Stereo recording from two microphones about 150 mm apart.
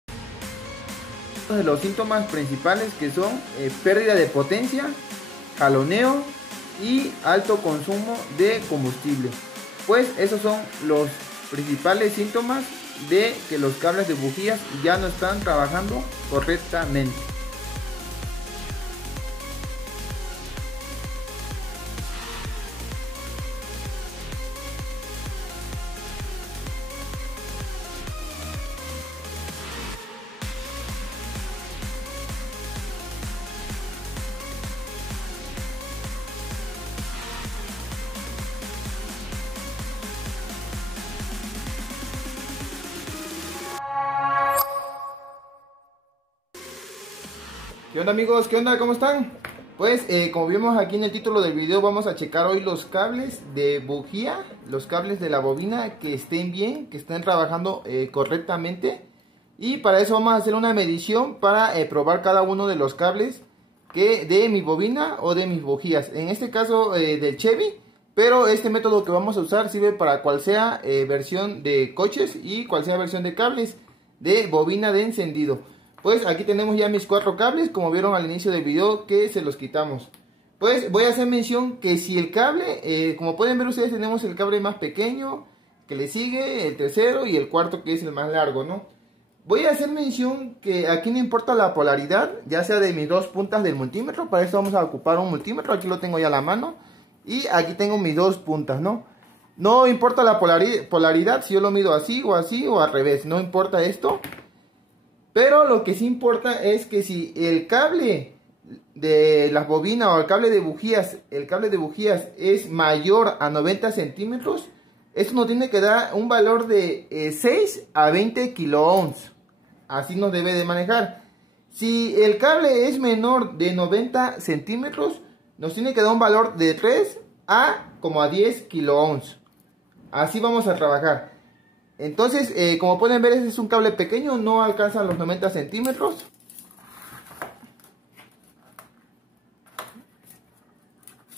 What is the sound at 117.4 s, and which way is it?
A woman's voice, 15° right (ahead or behind).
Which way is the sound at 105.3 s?
35° right (ahead or behind).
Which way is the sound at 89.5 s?
35° right (ahead or behind).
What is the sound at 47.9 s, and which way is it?
A man's voice, 40° right (ahead or behind).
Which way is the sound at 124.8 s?
30° right (ahead or behind).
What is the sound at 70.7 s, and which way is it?
Speech, 30° right (ahead or behind).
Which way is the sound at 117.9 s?
20° right (ahead or behind).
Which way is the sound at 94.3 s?
25° right (ahead or behind).